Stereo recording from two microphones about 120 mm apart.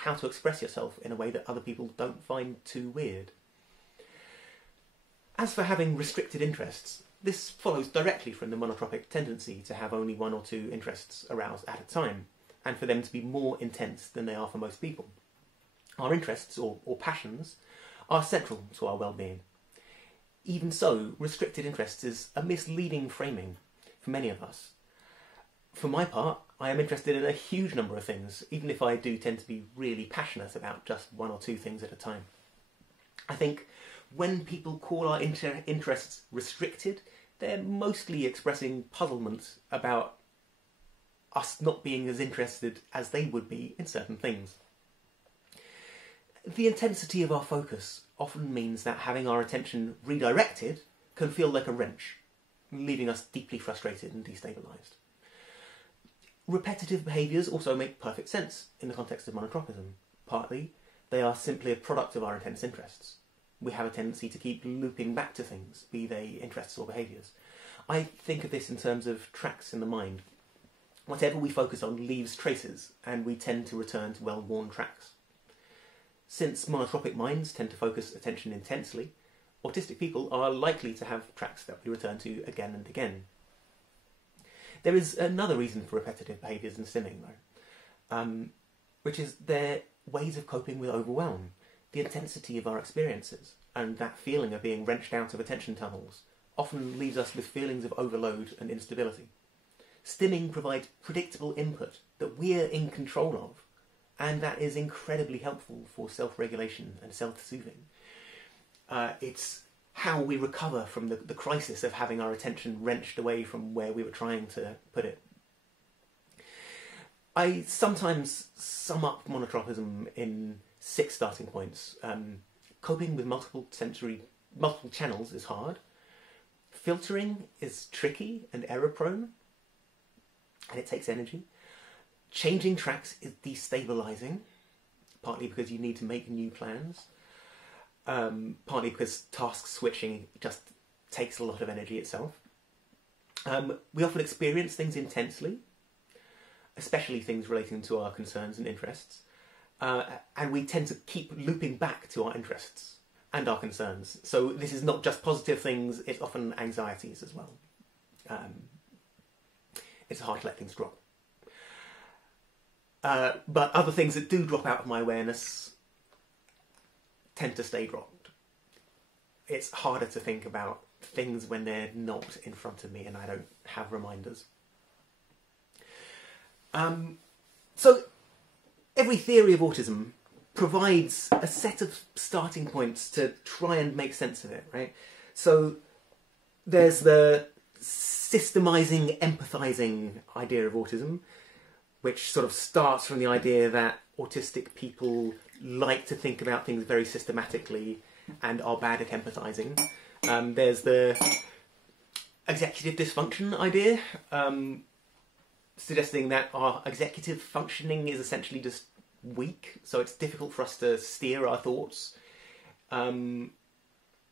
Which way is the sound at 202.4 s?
Centre (ahead or behind).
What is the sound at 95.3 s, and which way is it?
Speech, 5° right (ahead or behind).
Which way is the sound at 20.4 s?
10° right (ahead or behind).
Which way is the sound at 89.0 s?
10° right (ahead or behind).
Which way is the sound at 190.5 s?
20° right (ahead or behind).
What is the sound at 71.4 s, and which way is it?
Speech, centre (ahead or behind).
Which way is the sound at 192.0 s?
20° right (ahead or behind).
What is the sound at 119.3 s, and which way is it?
Speech, 10° right (ahead or behind).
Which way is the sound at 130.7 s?
10° right (ahead or behind).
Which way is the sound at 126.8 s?
5° right (ahead or behind).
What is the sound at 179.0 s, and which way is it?
Speech, 20° right (ahead or behind).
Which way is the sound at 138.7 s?
Centre (ahead or behind).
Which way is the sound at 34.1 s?
Centre (ahead or behind).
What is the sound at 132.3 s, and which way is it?
Speech, centre (ahead or behind).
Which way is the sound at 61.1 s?
15° right (ahead or behind).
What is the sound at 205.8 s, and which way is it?
Speech, 5° left (ahead or behind).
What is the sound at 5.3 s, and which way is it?
Speech, 5° right (ahead or behind).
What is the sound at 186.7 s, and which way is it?
Speech, 25° right (ahead or behind).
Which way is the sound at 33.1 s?
Centre (ahead or behind).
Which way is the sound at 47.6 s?
Centre (ahead or behind).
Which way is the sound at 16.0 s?
5° right (ahead or behind).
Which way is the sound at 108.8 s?
5° left (ahead or behind).